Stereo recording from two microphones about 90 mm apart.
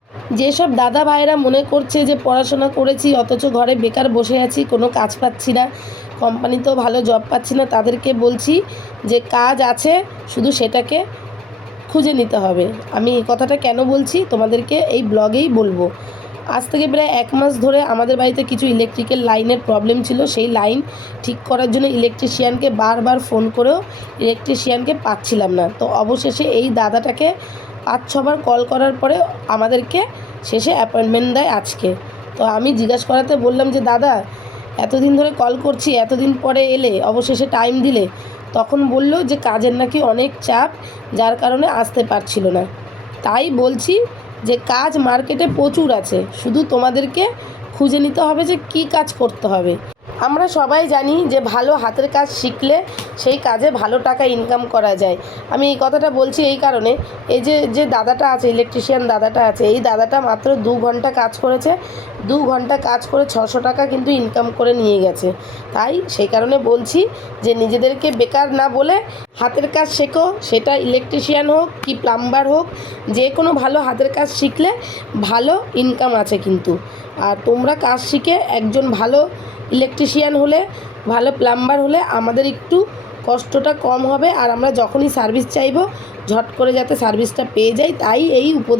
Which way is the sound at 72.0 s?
55° left (ahead or behind).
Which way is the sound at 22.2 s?
50° left (ahead or behind).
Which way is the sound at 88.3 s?
70° left (ahead or behind).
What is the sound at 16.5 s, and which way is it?
A woman's voice, 55° left (ahead or behind).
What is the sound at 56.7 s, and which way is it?
Speech, 65° left (ahead or behind).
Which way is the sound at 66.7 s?
45° left (ahead or behind).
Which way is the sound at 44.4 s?
55° left (ahead or behind).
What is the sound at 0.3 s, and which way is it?
A woman's voice, 45° left (ahead or behind).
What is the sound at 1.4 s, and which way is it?
A woman's voice, 40° left (ahead or behind).